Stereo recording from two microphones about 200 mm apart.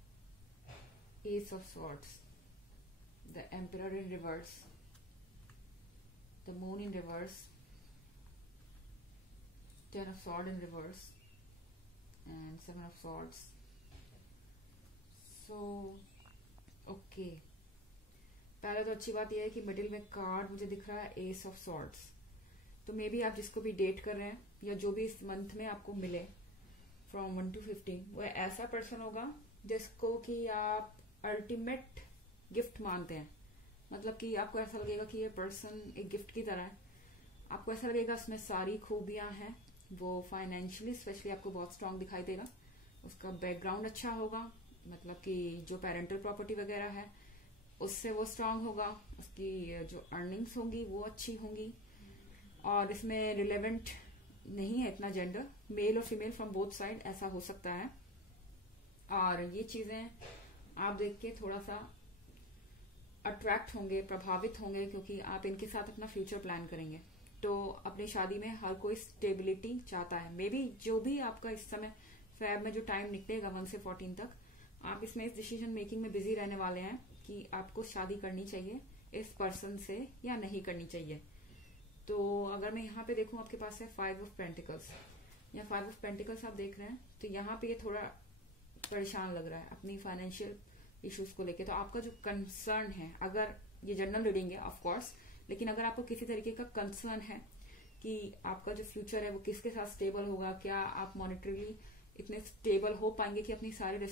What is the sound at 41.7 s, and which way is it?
A woman's voice, 45° left (ahead or behind).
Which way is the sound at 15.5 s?
40° left (ahead or behind).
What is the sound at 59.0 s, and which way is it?
A woman's voice, 45° left (ahead or behind).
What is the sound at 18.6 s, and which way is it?
Speech, 40° left (ahead or behind).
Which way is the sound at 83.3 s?
40° left (ahead or behind).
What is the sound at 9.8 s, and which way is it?
Speech, 50° left (ahead or behind).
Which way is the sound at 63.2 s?
45° left (ahead or behind).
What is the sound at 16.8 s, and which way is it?
A woman's voice, 45° left (ahead or behind).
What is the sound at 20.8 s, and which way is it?
A woman's voice, 45° left (ahead or behind).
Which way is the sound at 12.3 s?
45° left (ahead or behind).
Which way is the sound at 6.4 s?
45° left (ahead or behind).